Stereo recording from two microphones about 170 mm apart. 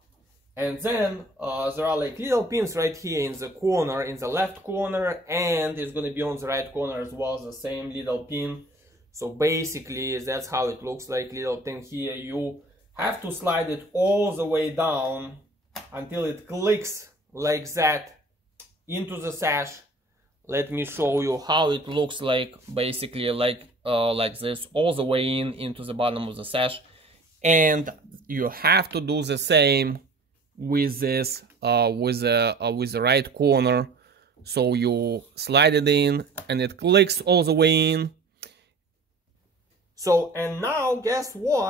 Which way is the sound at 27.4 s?
50° right (ahead or behind).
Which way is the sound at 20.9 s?
15° right (ahead or behind).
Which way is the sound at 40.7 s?
15° right (ahead or behind).